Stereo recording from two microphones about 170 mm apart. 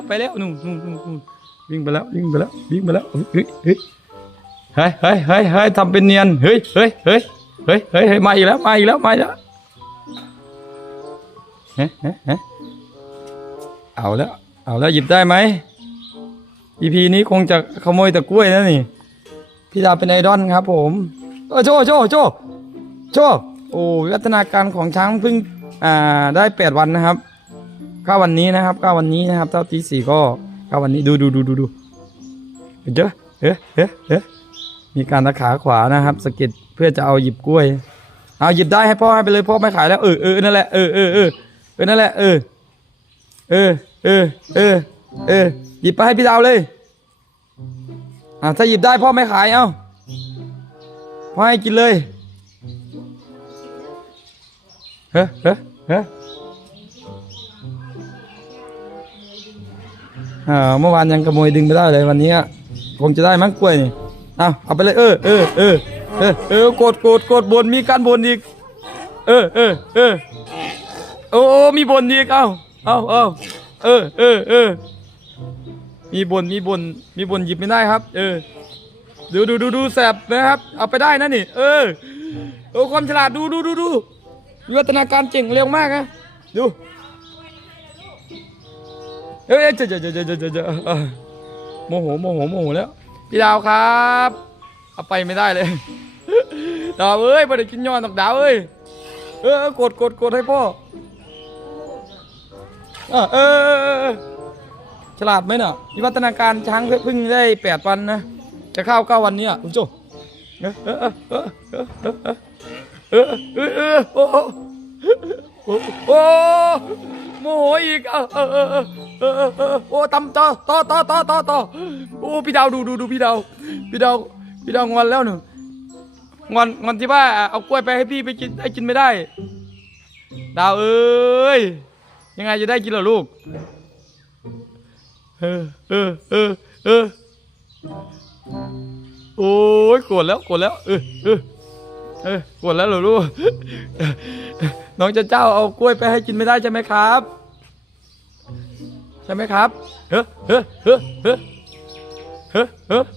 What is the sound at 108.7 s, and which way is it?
Speech, 5° right (ahead or behind).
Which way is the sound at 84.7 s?
35° right (ahead or behind).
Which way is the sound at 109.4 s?
30° right (ahead or behind).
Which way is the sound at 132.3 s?
5° right (ahead or behind).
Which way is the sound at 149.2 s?
10° right (ahead or behind).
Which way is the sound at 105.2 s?
15° right (ahead or behind).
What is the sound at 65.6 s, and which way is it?
A man's voice, 15° right (ahead or behind).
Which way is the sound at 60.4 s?
15° right (ahead or behind).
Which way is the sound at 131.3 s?
5° right (ahead or behind).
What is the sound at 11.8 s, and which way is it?
Speech, 15° right (ahead or behind).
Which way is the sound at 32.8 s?
10° right (ahead or behind).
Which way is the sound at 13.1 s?
Centre (ahead or behind).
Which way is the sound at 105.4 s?
30° right (ahead or behind).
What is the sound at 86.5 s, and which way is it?
Speech, 20° right (ahead or behind).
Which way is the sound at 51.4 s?
20° right (ahead or behind).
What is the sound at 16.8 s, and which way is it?
Speech, 10° right (ahead or behind).